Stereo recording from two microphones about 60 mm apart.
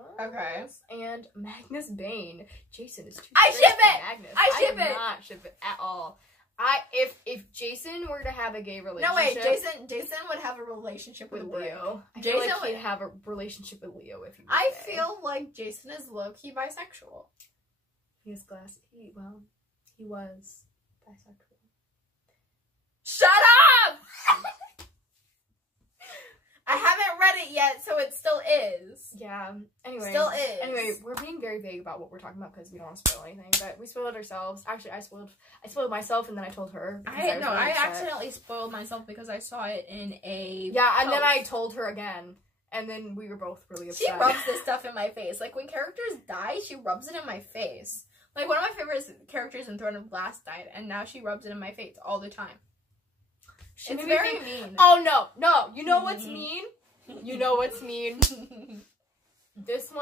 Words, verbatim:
Okay. And Magnus Bane. Jason is too I ship it! Magnus. I ship I it! I do not ship it at all. I if if Jason were to have a gay relationship. No wait, Jason Jason would have a relationship with, with Leo. I Jason feel like would he'd have a relationship with Leo if he was I gay. feel like Jason is low-key bisexual. He has glass he well, he was bisexual. Shut up! I haven't read it yet, so it still is. Yeah. Anyway. Still is. Anyway, we're being very vague about what we're talking about because we don't want to spoil anything, but we spoiled ourselves. Actually, I spoiled I spoiled myself and then I told her. I, I no, really I upset. accidentally spoiled myself because I saw it in a Yeah, and post. then I told her again. And then we were both really upset. She rubs this stuff in my face. Like, when characters die, she rubs it in my face. Like, one of my favorite characters in Throne of Glass died, and now she rubs it in my face all the time. She it's very think, mean. Oh, no. No. You know what's mean? You know what's mean? This one.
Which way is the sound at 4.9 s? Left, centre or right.
Left.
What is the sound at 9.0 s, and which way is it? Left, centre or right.
A woman's voice, right.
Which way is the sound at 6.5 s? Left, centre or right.
Left.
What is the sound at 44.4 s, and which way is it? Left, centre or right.
Speech, left.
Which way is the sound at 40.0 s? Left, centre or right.
Right.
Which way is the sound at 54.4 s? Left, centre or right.
Left.